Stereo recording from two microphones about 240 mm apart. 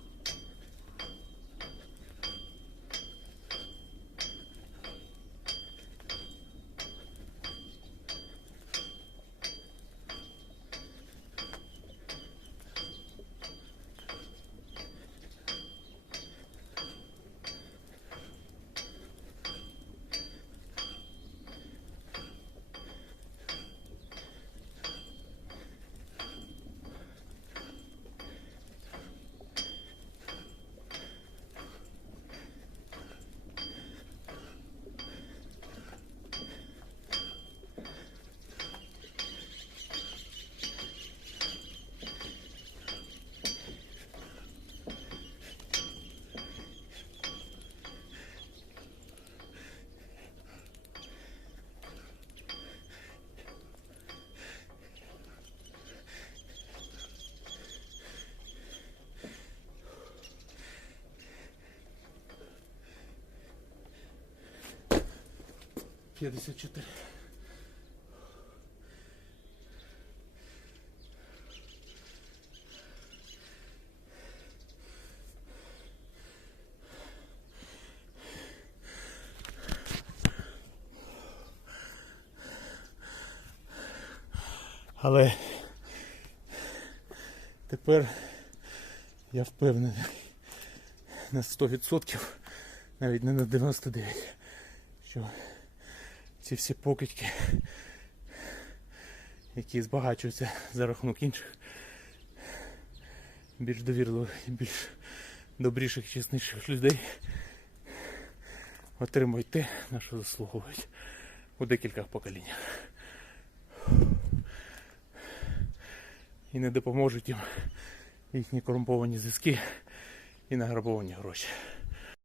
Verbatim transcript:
п'ятдесят чотири. Але тепер я впевнений на сто відсотків, навіть не на дев'яносто дев'ять, що ці всі покидьки, які збагачуються за рахунок інших, більш довірливих і більш добріших, чесніших людей, отримують те, на що заслуговують у декількох поколіннях. І не допоможуть їм їхні корумповані зв'язки і награбовані гроші.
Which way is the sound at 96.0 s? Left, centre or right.
Centre.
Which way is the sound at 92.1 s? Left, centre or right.
Centre.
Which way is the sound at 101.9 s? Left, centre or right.
Centre.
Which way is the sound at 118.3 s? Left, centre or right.
Centre.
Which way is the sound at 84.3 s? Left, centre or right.
Left.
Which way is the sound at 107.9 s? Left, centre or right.
Centre.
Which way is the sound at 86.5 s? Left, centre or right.
Centre.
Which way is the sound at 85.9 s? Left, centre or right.
Right.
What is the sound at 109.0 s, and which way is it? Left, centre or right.
Speech, centre.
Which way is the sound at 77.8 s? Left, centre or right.
Centre.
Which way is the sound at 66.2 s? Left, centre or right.
Centre.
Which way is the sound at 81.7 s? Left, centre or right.
Centre.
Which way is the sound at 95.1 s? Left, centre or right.
Centre.